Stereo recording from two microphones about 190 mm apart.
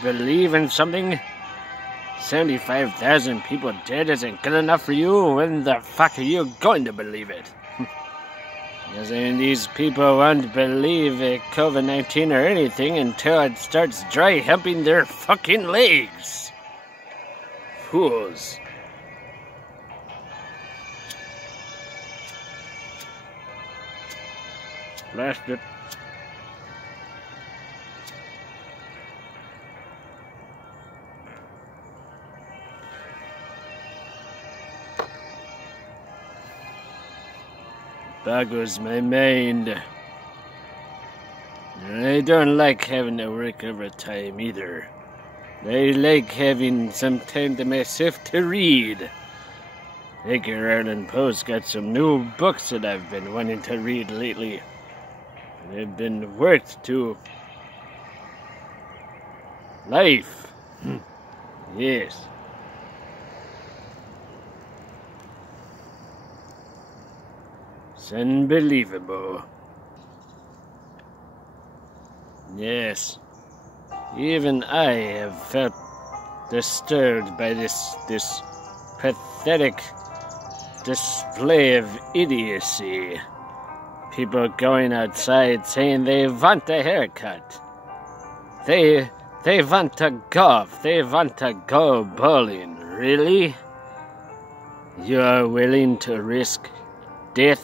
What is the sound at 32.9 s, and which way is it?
Siren, 50° left (ahead or behind).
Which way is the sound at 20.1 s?
55° left (ahead or behind).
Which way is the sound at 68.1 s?
10° right (ahead or behind).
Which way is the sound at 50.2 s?
5° right (ahead or behind).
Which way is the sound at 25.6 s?
55° left (ahead or behind).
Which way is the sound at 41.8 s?
Centre (ahead or behind).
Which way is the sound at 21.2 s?
55° left (ahead or behind).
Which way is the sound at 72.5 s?
5° right (ahead or behind).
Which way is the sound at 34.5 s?
60° left (ahead or behind).